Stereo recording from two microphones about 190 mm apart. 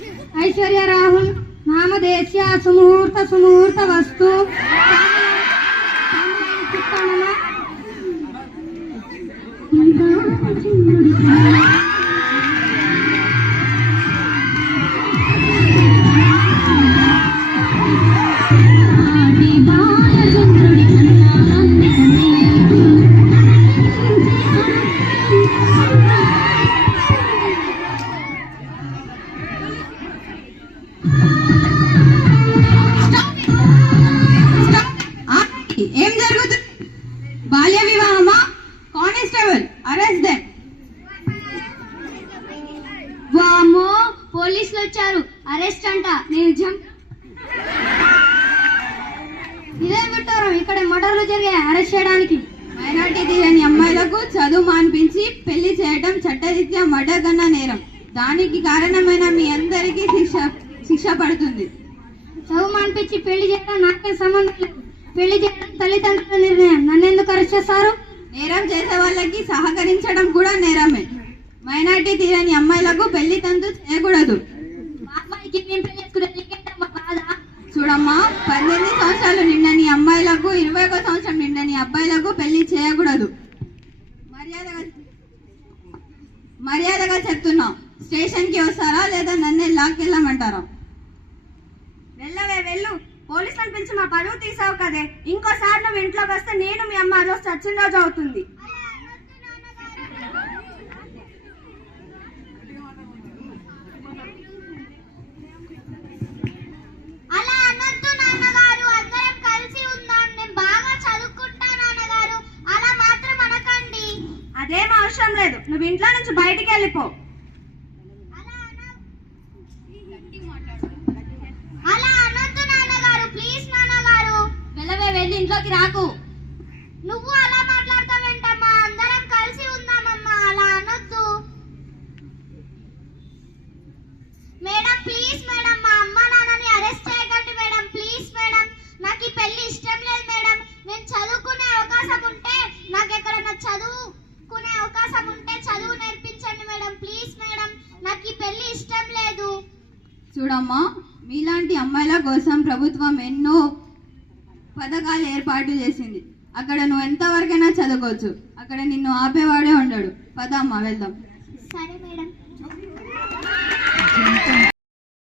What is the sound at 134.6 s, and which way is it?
Child singing, 20° left (ahead or behind).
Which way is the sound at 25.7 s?
60° left (ahead or behind).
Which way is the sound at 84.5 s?
20° left (ahead or behind).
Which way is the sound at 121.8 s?
20° left (ahead or behind).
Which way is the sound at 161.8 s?
25° left (ahead or behind).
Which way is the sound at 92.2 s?
20° left (ahead or behind).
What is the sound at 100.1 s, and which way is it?
Chatter, 50° left (ahead or behind).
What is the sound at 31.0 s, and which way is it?
Music, 20° left (ahead or behind).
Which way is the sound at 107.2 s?
20° left (ahead or behind).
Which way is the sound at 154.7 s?
20° left (ahead or behind).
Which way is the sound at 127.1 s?
20° left (ahead or behind).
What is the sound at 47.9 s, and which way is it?
Music, 45° left (ahead or behind).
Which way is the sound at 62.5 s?
25° left (ahead or behind).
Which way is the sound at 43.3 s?
20° left (ahead or behind).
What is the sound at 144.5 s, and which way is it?
Child singing, 20° left (ahead or behind).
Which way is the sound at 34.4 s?
20° left (ahead or behind).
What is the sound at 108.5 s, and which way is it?
Child singing, 20° left (ahead or behind).